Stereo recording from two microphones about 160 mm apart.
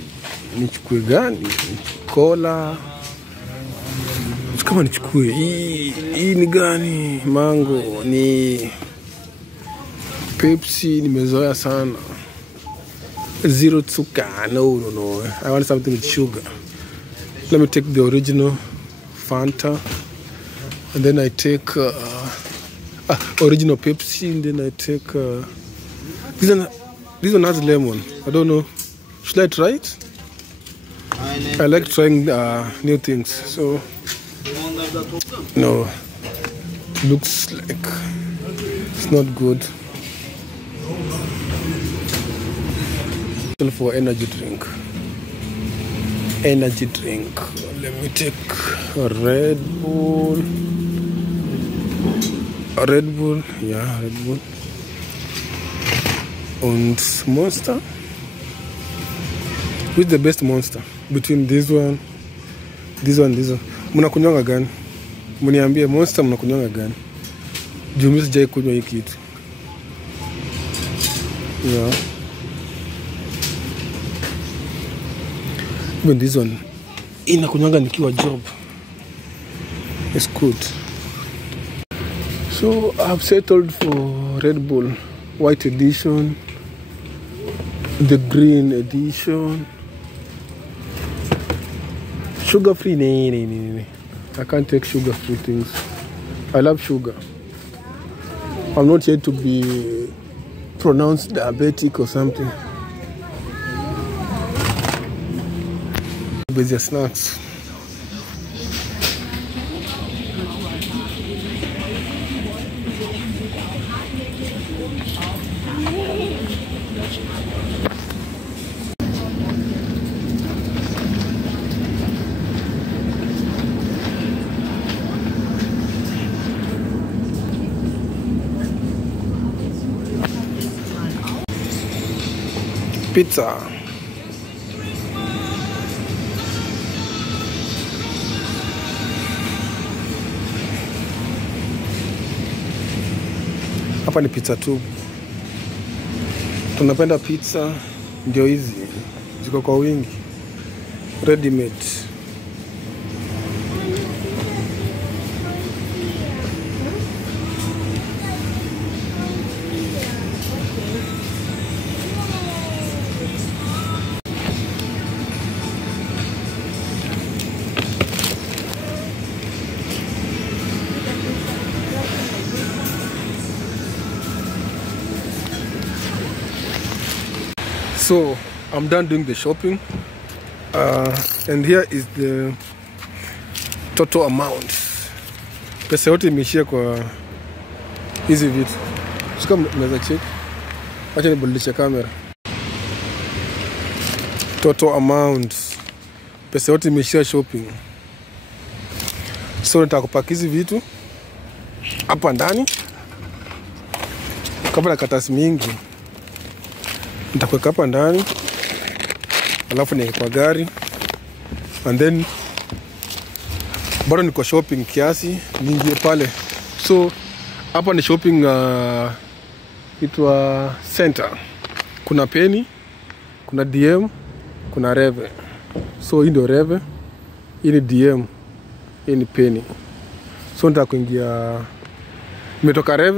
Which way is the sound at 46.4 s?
15° right (ahead or behind).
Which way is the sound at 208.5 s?
70° right (ahead or behind).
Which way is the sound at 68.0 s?
5° right (ahead or behind).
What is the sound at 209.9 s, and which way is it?
Speech, 10° right (ahead or behind).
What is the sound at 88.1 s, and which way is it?
Speech, 30° right (ahead or behind).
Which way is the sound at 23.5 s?
10° right (ahead or behind).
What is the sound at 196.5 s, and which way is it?
Speech, centre (ahead or behind).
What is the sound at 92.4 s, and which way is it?
Speech, 15° right (ahead or behind).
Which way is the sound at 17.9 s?
20° right (ahead or behind).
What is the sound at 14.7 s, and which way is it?
Speech, 5° left (ahead or behind).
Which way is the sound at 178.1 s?
5° left (ahead or behind).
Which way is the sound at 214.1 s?
Centre (ahead or behind).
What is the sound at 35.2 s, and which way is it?
Speech, 10° right (ahead or behind).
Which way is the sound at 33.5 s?
15° left (ahead or behind).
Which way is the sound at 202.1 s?
5° right (ahead or behind).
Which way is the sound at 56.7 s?
15° right (ahead or behind).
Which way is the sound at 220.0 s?
20° right (ahead or behind).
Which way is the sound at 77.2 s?
45° right (ahead or behind).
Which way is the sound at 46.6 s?
15° right (ahead or behind).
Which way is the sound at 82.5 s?
20° right (ahead or behind).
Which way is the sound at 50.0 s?
5° left (ahead or behind).